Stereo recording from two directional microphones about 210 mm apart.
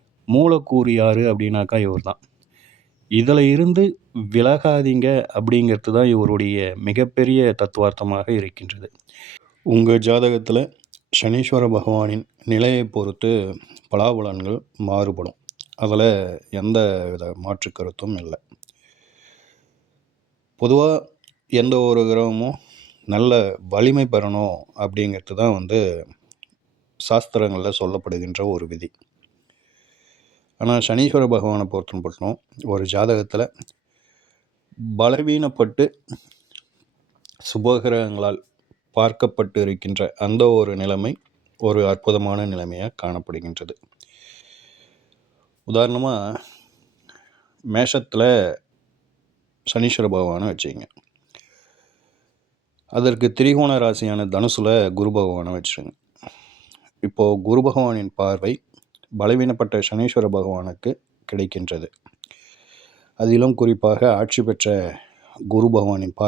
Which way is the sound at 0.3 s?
30° right (ahead or behind).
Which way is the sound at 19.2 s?
35° right (ahead or behind).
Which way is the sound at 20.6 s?
30° right (ahead or behind).